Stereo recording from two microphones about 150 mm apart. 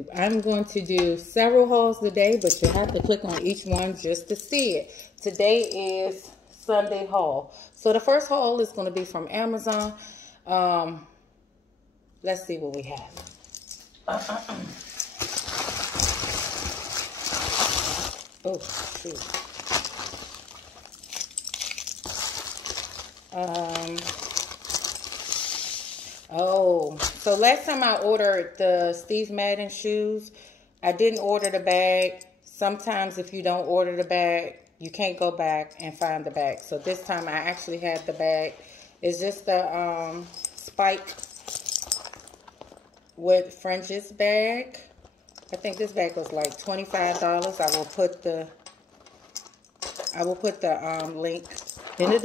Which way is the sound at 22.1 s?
20° left (ahead or behind).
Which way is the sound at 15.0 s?
15° left (ahead or behind).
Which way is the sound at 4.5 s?
20° right (ahead or behind).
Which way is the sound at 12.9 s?
20° left (ahead or behind).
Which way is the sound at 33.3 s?
60° left (ahead or behind).